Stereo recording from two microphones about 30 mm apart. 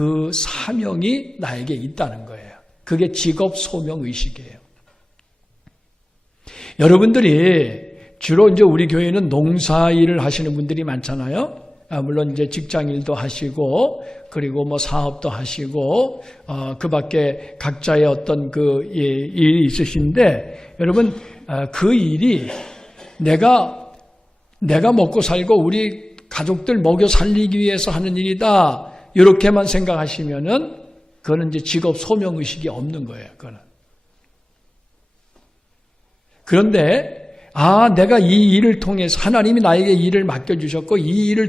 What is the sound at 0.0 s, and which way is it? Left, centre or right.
A man's voice, left.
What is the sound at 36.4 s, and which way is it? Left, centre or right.
A man's voice, left.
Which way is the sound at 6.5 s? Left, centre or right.
Left.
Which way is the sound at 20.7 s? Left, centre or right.
Left.